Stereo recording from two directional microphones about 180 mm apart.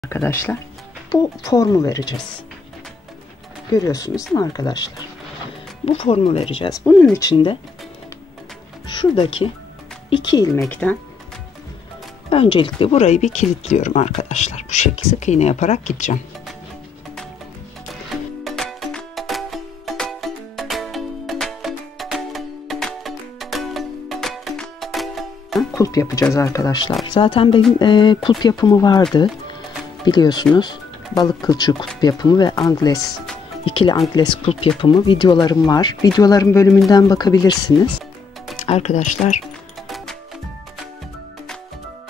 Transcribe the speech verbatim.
arkadaşlar. Bu formu vereceğiz. Görüyorsunuz değil mi arkadaşlar? Bu formu vereceğiz. Bunun içinde şuradaki iki ilmekten öncelikle burayı bir kilitliyorum arkadaşlar. Bu şekilde sık iğne yaparak gideceğim. Kulp yapacağız arkadaşlar. Zaten benim e, kulp yapımı vardı. Biliyorsunuz. Balık kılçığı kulp yapımı ve angles, ikili angles kulp yapımı videolarım var. Videolarım bölümünden bakabilirsiniz. Arkadaşlar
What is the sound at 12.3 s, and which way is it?
Speech, 30° left (ahead or behind).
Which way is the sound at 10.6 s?
5° left (ahead or behind).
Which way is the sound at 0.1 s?
15° left (ahead or behind).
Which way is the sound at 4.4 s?
20° left (ahead or behind).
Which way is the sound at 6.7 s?
10° left (ahead or behind).